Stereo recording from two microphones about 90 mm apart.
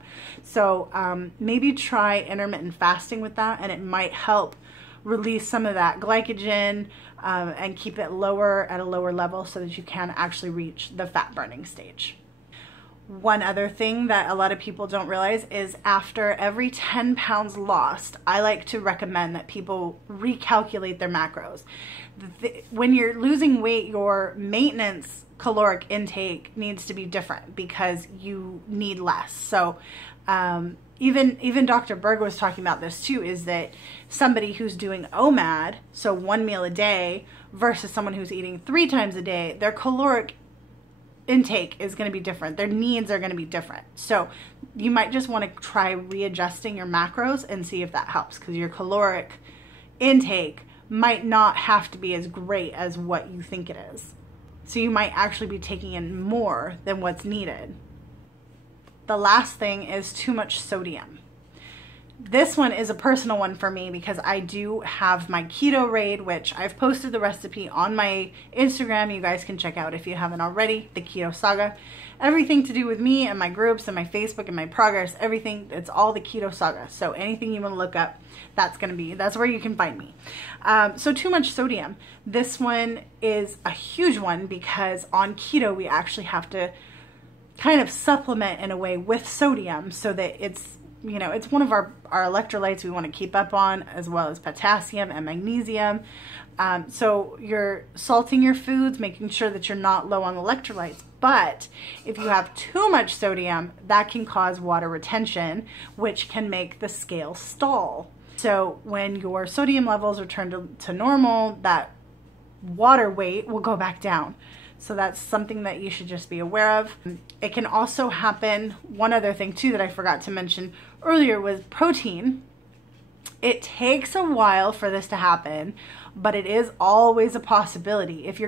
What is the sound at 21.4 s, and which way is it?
A woman's voice, 20° right (ahead or behind).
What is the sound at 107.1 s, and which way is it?
A woman's voice, 25° right (ahead or behind).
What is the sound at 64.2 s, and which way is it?
A woman's voice, 20° right (ahead or behind).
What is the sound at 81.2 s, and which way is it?
A woman's voice, 25° right (ahead or behind).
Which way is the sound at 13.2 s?
20° right (ahead or behind).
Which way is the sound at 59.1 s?
20° right (ahead or behind).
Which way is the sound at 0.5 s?
30° right (ahead or behind).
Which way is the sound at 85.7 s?
25° right (ahead or behind).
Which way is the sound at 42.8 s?
20° right (ahead or behind).